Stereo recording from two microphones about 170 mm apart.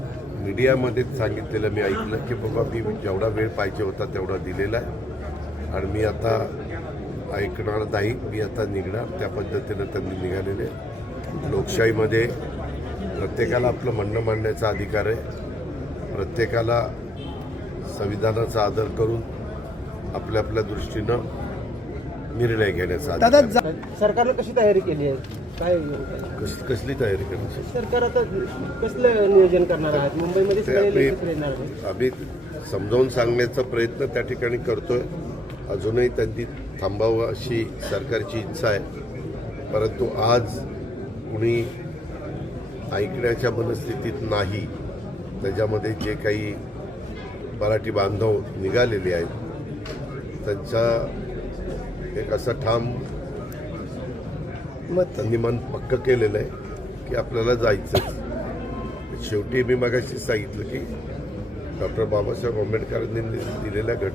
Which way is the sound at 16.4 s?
10° left (ahead or behind).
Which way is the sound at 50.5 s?
15° left (ahead or behind).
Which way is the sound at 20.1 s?
10° left (ahead or behind).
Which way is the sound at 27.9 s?
55° right (ahead or behind).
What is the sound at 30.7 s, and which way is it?
A man's voice, 10° left (ahead or behind).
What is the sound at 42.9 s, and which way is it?
A man's voice, 10° left (ahead or behind).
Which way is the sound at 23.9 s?
50° right (ahead or behind).